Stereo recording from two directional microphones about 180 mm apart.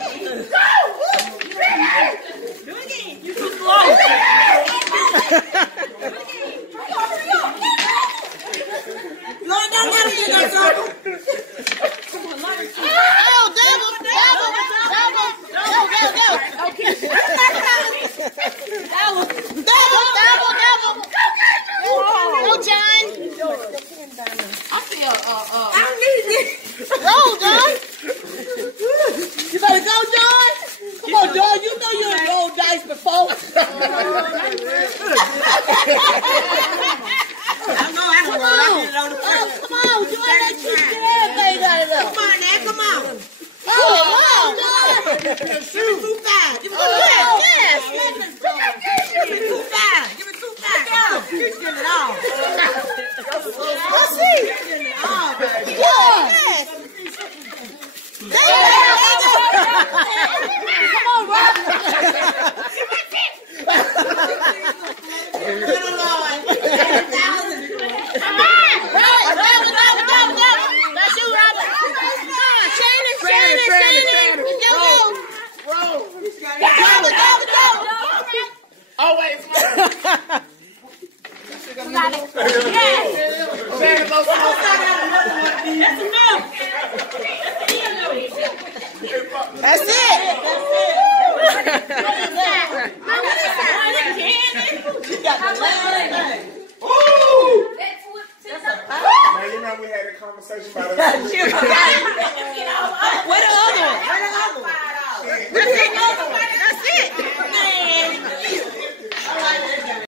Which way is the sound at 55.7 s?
20° right (ahead or behind).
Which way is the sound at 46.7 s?
25° right (ahead or behind).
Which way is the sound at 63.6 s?
20° right (ahead or behind).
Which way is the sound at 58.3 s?
20° right (ahead or behind).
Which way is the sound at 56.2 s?
15° right (ahead or behind).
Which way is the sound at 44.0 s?
25° right (ahead or behind).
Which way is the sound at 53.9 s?
15° right (ahead or behind).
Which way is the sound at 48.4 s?
15° right (ahead or behind).